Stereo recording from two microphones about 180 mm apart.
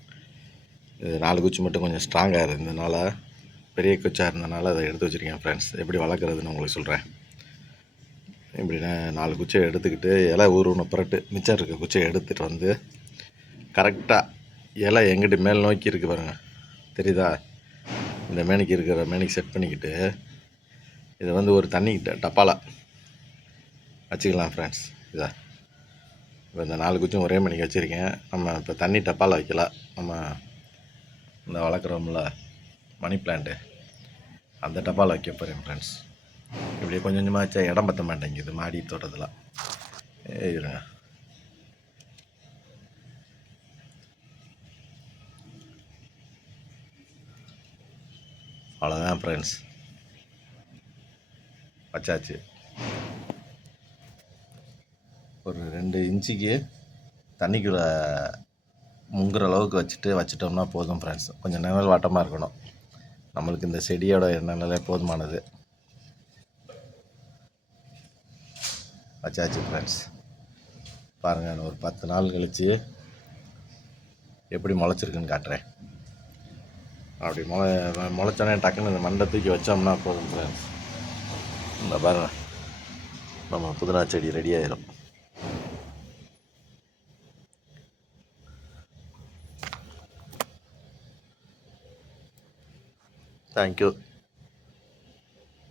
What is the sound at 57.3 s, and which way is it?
Speech, 15° left (ahead or behind).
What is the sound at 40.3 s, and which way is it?
Speech, 5° right (ahead or behind).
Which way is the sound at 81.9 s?
15° left (ahead or behind).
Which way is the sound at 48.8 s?
Centre (ahead or behind).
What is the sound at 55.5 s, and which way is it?
Speech, 15° left (ahead or behind).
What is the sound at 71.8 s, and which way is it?
Speech, 20° left (ahead or behind).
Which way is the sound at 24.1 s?
5° right (ahead or behind).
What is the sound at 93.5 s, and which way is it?
Speech, 10° right (ahead or behind).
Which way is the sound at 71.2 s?
15° left (ahead or behind).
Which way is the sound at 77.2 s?
5° left (ahead or behind).